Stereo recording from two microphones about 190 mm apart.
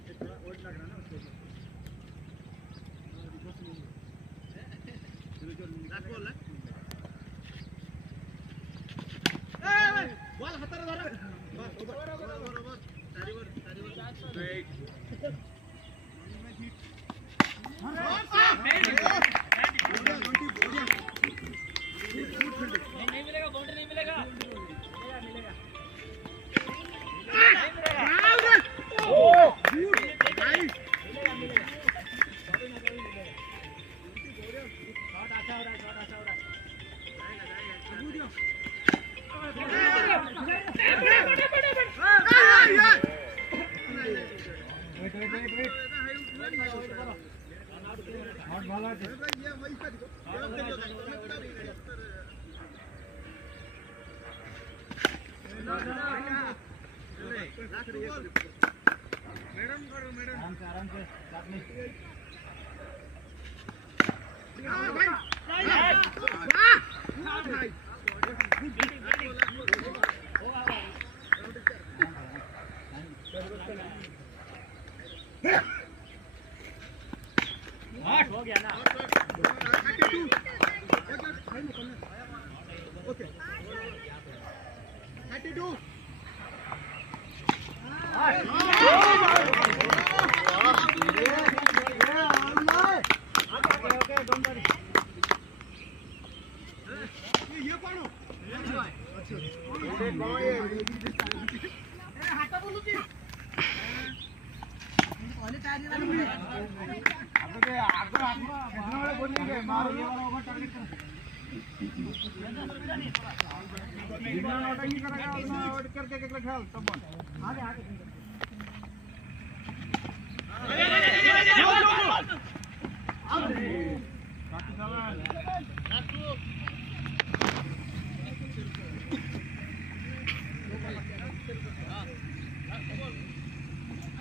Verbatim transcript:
हो गया ना ओके थर्टी टू ये पानो हाथ बोलू की पहले तैयारी वाली आगे आगे कितना वाला बोलने के मारो ये वाला ओवर टारगेट बिना नौटंकी करेगा और करके के खेल सब आगे आगे काटी सवाल नाटू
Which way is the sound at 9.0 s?
Centre (ahead or behind).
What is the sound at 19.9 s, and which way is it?
Run, 50° left (ahead or behind).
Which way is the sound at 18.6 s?
55° left (ahead or behind).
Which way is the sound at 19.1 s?
50° left (ahead or behind).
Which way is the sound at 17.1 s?
Centre (ahead or behind).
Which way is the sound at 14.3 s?
Centre (ahead or behind).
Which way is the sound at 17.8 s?
20° right (ahead or behind).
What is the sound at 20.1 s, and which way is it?
Run, 35° left (ahead or behind).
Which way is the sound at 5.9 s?
5° left (ahead or behind).